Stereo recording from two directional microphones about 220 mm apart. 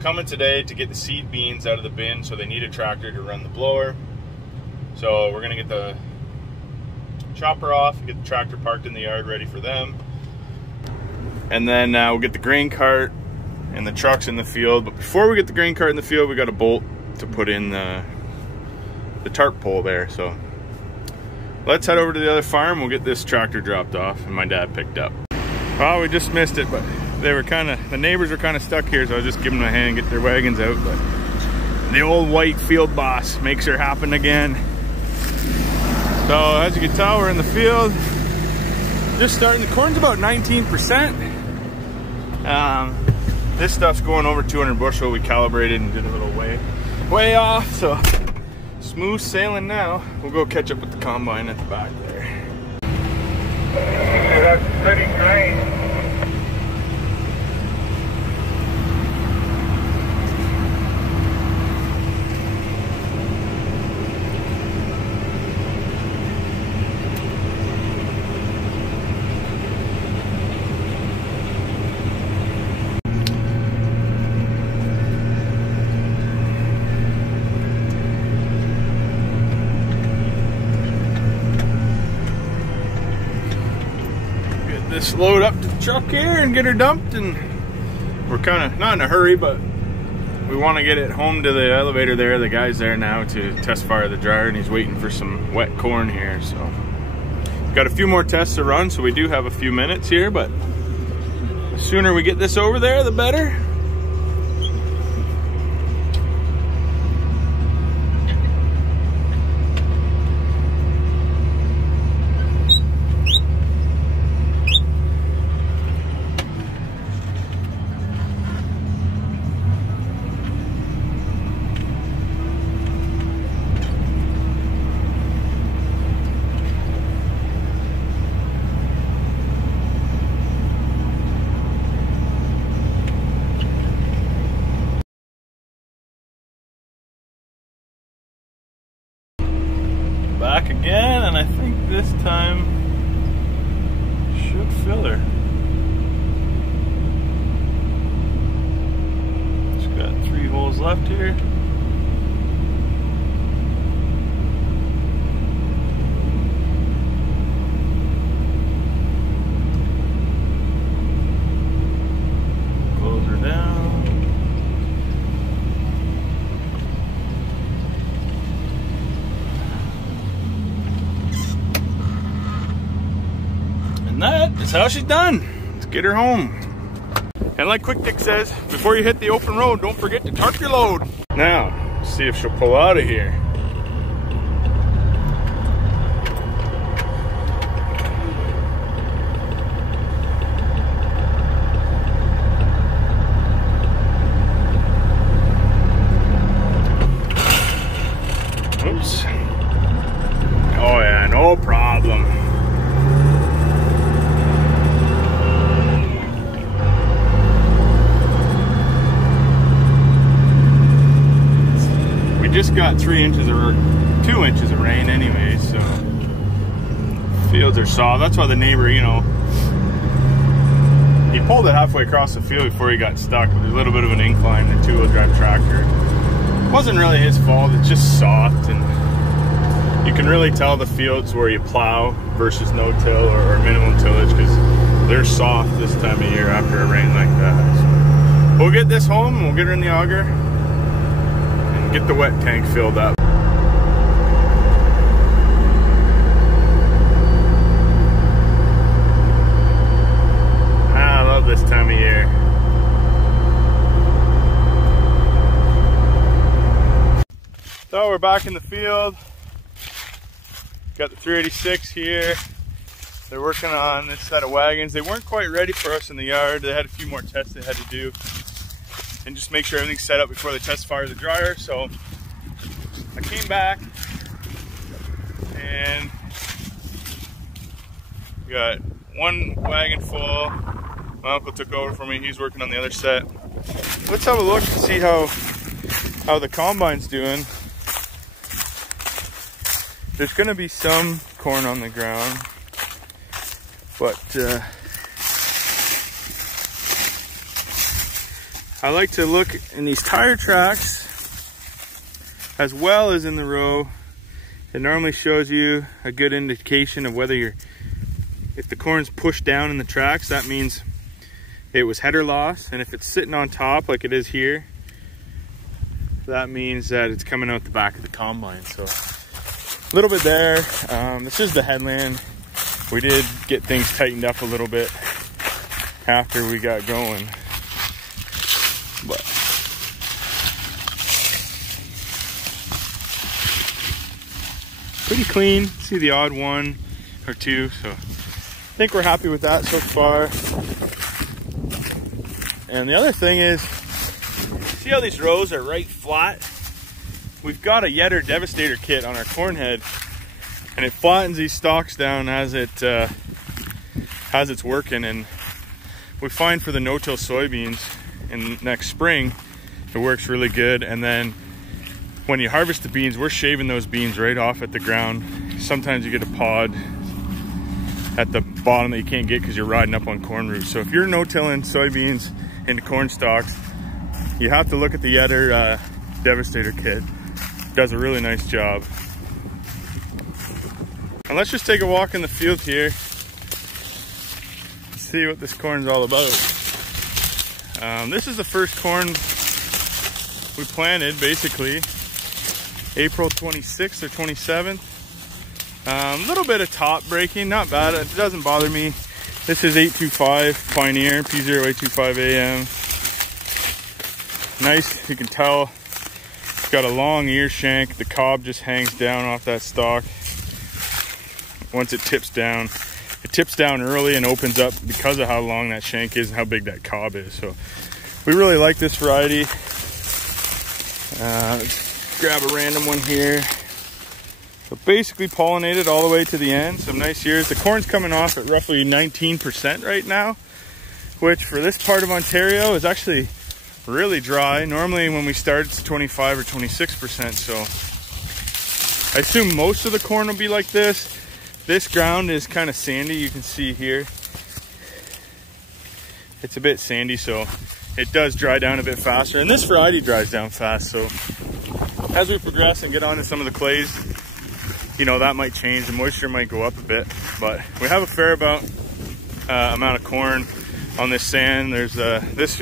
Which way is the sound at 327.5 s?
15° left (ahead or behind).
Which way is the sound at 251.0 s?
15° right (ahead or behind).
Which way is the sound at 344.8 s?
5° right (ahead or behind).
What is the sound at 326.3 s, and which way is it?
Speech, 10° right (ahead or behind).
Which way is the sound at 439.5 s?
10° right (ahead or behind).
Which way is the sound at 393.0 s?
5° right (ahead or behind).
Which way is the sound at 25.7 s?
5° right (ahead or behind).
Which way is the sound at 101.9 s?
5° left (ahead or behind).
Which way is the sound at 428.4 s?
35° right (ahead or behind).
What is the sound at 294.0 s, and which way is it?
Speech, 5° right (ahead or behind).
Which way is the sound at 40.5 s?
10° right (ahead or behind).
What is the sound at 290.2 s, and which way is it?
Speech, 10° right (ahead or behind).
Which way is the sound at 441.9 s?
5° left (ahead or behind).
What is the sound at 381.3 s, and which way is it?
Speech, centre (ahead or behind).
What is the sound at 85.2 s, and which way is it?
Speech, centre (ahead or behind).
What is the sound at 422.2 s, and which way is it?
Speech, 10° right (ahead or behind).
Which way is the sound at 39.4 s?
25° right (ahead or behind).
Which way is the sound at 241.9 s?
Centre (ahead or behind).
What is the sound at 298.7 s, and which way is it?
Speech, 10° right (ahead or behind).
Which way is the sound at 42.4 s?
5° right (ahead or behind).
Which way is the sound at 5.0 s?
Centre (ahead or behind).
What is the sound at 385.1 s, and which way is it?
Speech, 10° right (ahead or behind).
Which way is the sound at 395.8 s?
5° right (ahead or behind).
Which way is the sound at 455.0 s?
10° right (ahead or behind).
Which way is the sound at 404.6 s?
10° right (ahead or behind).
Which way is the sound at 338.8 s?
10° right (ahead or behind).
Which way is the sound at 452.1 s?
20° right (ahead or behind).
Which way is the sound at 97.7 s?
Centre (ahead or behind).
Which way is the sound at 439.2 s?
10° right (ahead or behind).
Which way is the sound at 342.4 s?
15° right (ahead or behind).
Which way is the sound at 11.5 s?
Centre (ahead or behind).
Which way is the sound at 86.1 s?
15° right (ahead or behind).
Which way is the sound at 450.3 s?
Centre (ahead or behind).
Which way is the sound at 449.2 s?
30° right (ahead or behind).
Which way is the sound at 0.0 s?
5° right (ahead or behind).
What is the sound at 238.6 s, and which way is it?
Speech, 5° right (ahead or behind).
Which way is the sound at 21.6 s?
Centre (ahead or behind).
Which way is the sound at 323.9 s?
5° right (ahead or behind).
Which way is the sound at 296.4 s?
30° right (ahead or behind).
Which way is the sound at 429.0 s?
5° right (ahead or behind).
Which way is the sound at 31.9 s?
5° right (ahead or behind).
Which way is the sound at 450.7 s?
15° right (ahead or behind).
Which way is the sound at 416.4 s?
5° right (ahead or behind).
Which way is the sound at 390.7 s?
Centre (ahead or behind).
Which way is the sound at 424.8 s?
Centre (ahead or behind).